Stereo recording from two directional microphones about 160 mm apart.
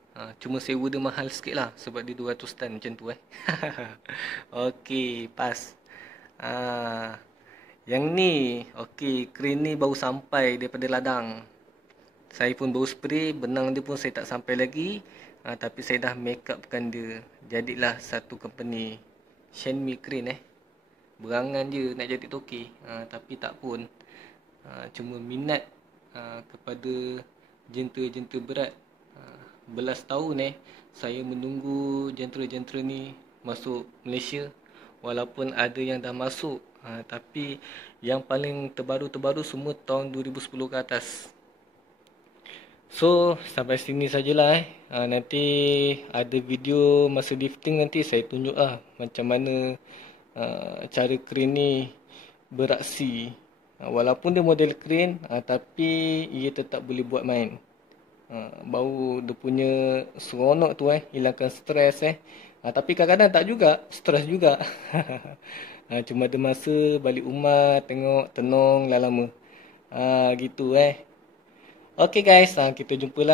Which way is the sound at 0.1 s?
Centre (ahead or behind).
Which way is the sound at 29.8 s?
30° right (ahead or behind).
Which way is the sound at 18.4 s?
15° left (ahead or behind).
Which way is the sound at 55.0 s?
55° left (ahead or behind).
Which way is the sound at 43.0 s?
40° left (ahead or behind).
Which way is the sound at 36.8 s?
10° left (ahead or behind).